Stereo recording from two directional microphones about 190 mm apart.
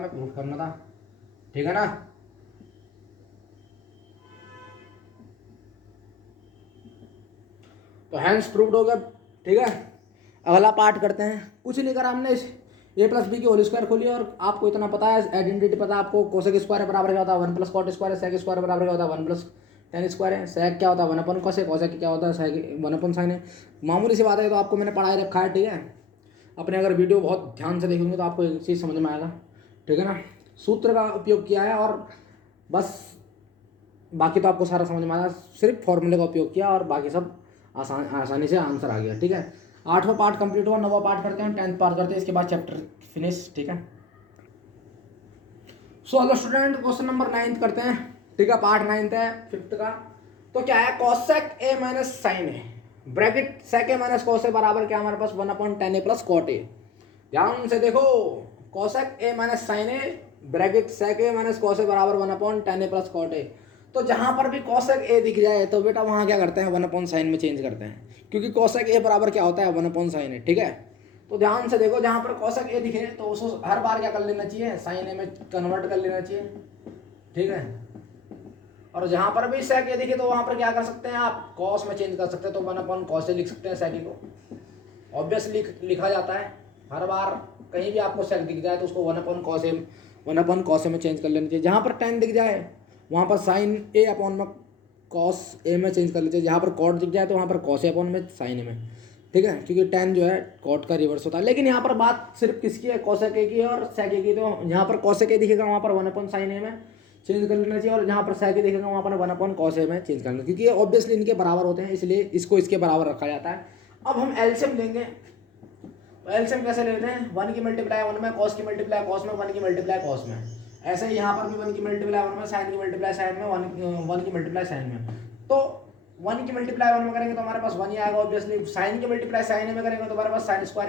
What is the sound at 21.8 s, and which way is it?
A man's voice, 15° right (ahead or behind).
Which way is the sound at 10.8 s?
20° right (ahead or behind).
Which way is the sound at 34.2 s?
20° right (ahead or behind).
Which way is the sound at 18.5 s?
25° right (ahead or behind).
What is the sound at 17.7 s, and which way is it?
Speech, 5° right (ahead or behind).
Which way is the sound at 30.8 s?
15° right (ahead or behind).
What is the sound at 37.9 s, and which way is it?
A man's voice, 25° right (ahead or behind).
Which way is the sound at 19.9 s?
10° right (ahead or behind).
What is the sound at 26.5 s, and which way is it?
A man's voice, 10° right (ahead or behind).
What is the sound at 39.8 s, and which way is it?
Speech, 25° right (ahead or behind).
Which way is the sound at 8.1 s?
20° right (ahead or behind).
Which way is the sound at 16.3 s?
20° right (ahead or behind).